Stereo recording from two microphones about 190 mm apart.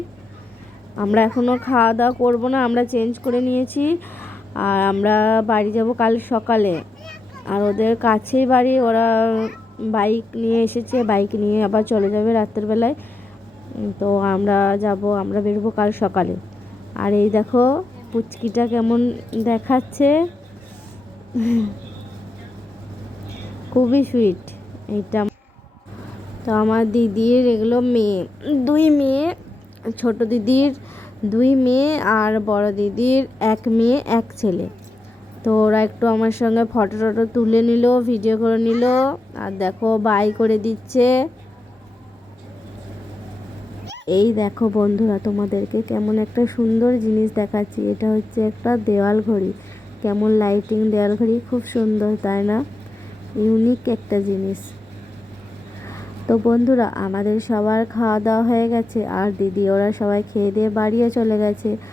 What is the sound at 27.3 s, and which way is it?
Speech, 10° left (ahead or behind).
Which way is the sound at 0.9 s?
10° left (ahead or behind).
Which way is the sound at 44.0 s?
20° left (ahead or behind).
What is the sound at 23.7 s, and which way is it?
Speech, 10° left (ahead or behind).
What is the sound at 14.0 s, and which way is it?
Speech, 10° left (ahead or behind).